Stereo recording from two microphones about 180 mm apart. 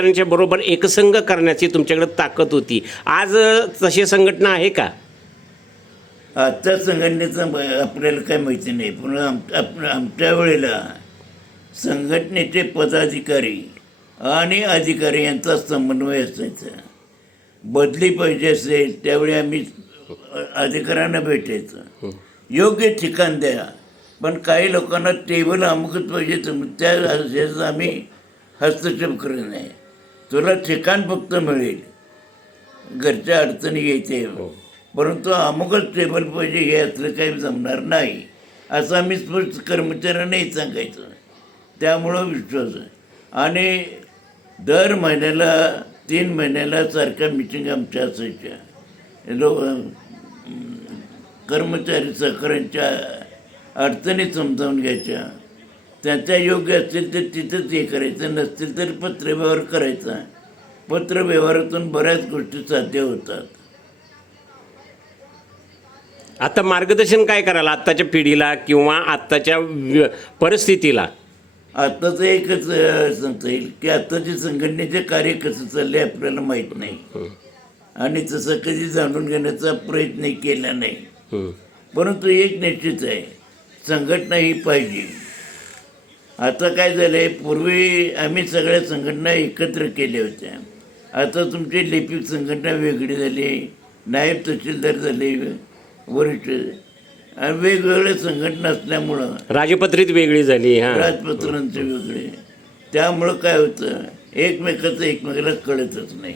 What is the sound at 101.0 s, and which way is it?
A man's voice, 5° right (ahead or behind).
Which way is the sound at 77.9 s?
15° right (ahead or behind).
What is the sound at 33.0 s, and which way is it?
A man's voice, 10° right (ahead or behind).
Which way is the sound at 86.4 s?
10° right (ahead or behind).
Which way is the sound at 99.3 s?
5° left (ahead or behind).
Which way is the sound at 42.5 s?
5° right (ahead or behind).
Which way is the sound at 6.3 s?
10° right (ahead or behind).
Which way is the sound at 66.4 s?
5° left (ahead or behind).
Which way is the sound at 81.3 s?
Centre (ahead or behind).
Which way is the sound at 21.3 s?
10° right (ahead or behind).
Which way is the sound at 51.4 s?
5° right (ahead or behind).